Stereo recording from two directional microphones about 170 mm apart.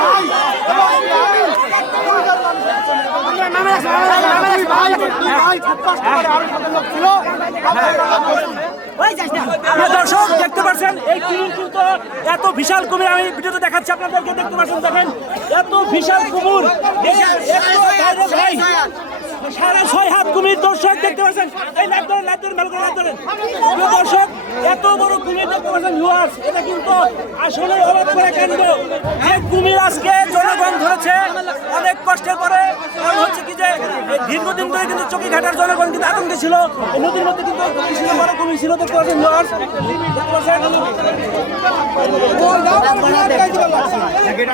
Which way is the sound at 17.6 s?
90° left.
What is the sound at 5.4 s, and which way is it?
A man's voice, 15° left (ahead or behind).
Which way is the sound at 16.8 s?
70° left (ahead or behind).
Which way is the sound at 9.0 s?
15° left (ahead or behind).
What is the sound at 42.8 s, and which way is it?
Speech, 65° left (ahead or behind).